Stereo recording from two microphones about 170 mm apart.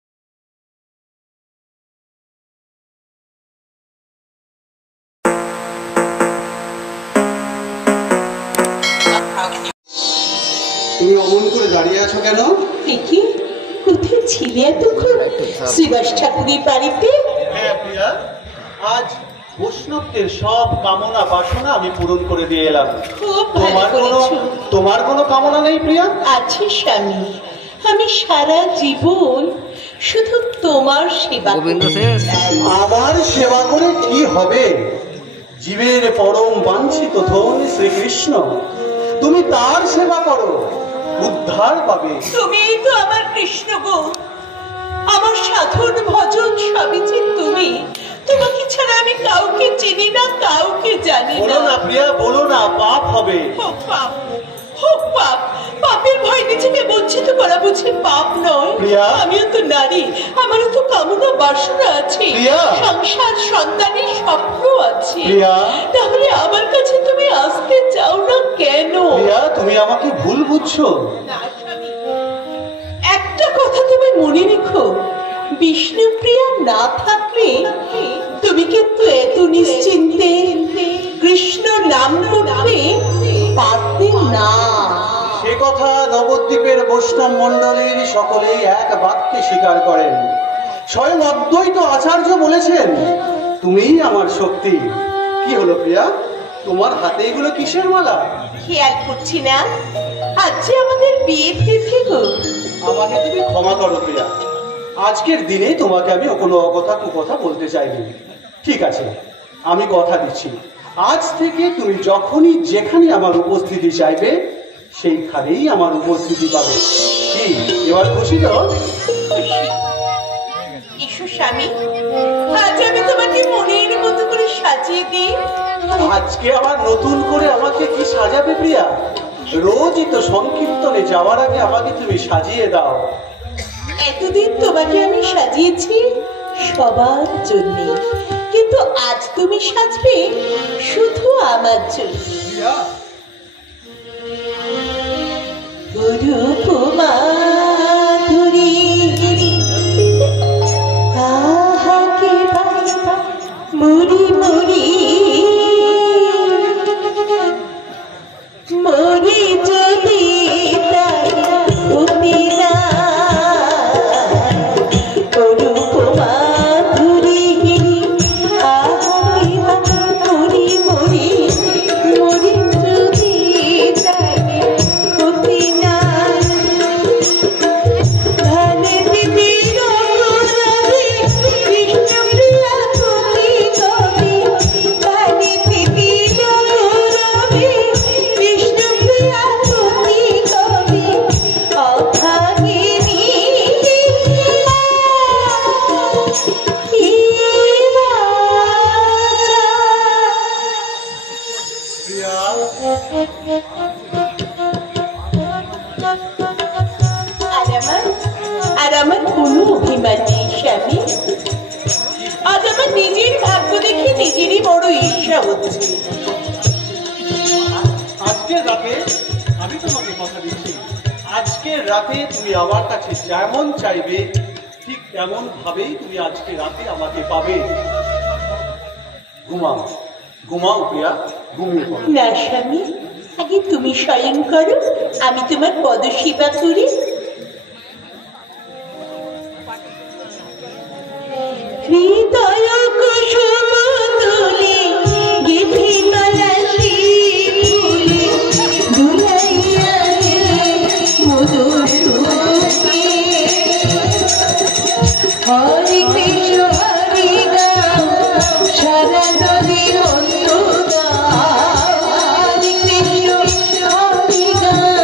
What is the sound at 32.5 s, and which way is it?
Speech, 40° right (ahead or behind).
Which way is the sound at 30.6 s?
40° right (ahead or behind).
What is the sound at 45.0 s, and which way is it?
Music, 40° right (ahead or behind).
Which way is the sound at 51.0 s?
35° right (ahead or behind).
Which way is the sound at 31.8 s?
15° left (ahead or behind).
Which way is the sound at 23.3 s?
35° right (ahead or behind).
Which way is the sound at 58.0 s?
35° right (ahead or behind).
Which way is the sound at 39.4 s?
15° left (ahead or behind).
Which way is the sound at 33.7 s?
20° left (ahead or behind).